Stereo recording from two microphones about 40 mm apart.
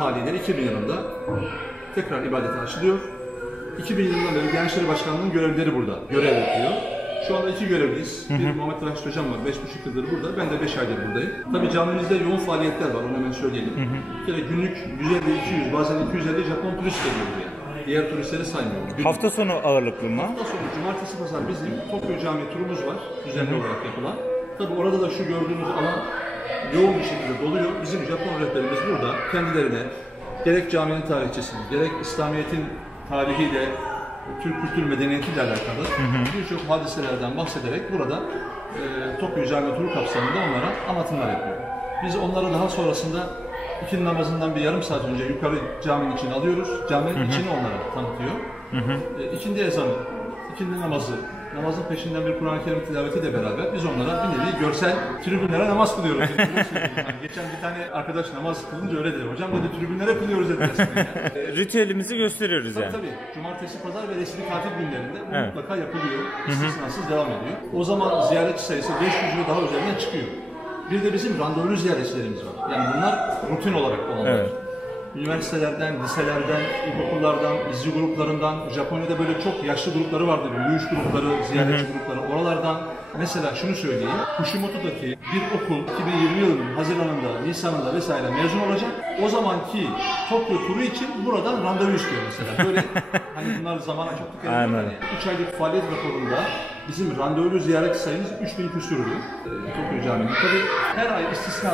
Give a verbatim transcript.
Haliyle iki bin yılında tekrar ibadete açılıyor. iki bin yılından beri Gençleri Başkanlığı'nın görevlileri burada görev yapıyor. Şu anda iki görevliyiz. Hı hı. Bir Muhammed Raşit Hocam var, beş buçuk yıldır burada. Ben de beş aydır buradayım. Tabii camimizde yoğun faaliyetler var, onu hemen söyleyelim. Hı hı. Bir kere günlük yüz elli iki yüz, bazen iki yüz elli Japon turist geliyor buraya. Diğer turistleri saymıyorum. Günlük. Hafta sonu ağırlıklı mı? Hafta sonu, cumartesi pazar bizim Tokyo Camii turumuz var, düzenli olarak yapılan. Tabii orada da şu gördüğünüz alan yoğun bir şekilde doluyor. Bizim Japon rehberimiz burada kendilerine gerek caminin tarihçesini, gerek İslamiyet'in tarihiyle, Türk kültür medeniyetiyle alakalı birçok hadiselerden bahsederek burada e, Tokyo Camii turu kapsamında onlara anlatımlar yapıyor. Biz onları daha sonrasında ikindi namazından bir yarım saat önce yukarı caminin içine alıyoruz. Caminin hı hı. içini onlara tanıtıyor. Hı hı. E, ikindi ezanı, ikindi namazı, namazın peşinden bir Kur'an-ı Kerim tilavetiyle beraber biz onlara bir nevi görsel tribünlere namaz kılıyoruz. Yani geçen bir tane arkadaş namaz kılınca öyle dedi. Hocam dedi tribünlere kılıyoruz dedi. Yani. Ritüelimizi gösteriyoruz tabii, yani. Tabii. Cumartesi, pazar ve resmi tatil günlerinde bu evet. mutlaka yapılıyor. İstisnasız devam ediyor. O zaman ziyaretçi sayısı beş yüz ve daha üzerinden çıkıyor. Bir de bizim randevulu ziyaretçilerimiz var. Yani bunlar rutin olarak olanlar. Evet. Üniversitelerden, liselerden, ilkokullardan, izci gruplarından, Japonya'da böyle çok yaşlı grupları vardır, yürüyüş grupları, ziyaretçi grupları, oralardan. Mesela şunu söyleyeyim, Kushimoto'daki bir okul iki bin yirmi yılının Haziran'ında, Nisan'ında vesaire mezun olacak. O zamanki Tokyo turu için buradan randevu istiyor mesela. Böyle hani bunlar zamana çok dikkat ediyor. Yani. üç aylık faaliyet raporunda bizim randevulu ziyaretçi sayımız üç bin küsürdü Tokyo Camii'nin. Tabii her ay istisna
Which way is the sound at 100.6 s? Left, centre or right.
Centre.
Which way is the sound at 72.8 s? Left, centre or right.
Centre.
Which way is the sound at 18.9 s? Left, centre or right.
Left.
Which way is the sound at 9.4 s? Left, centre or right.
Centre.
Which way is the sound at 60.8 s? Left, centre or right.
Left.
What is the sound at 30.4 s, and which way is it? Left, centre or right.
A man's voice, left.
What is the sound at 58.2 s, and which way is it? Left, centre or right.
A man's voice, centre.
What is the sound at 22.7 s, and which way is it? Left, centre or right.
A man's voice, right.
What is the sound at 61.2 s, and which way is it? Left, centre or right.
A man's voice, left.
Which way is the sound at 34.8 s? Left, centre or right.
Right.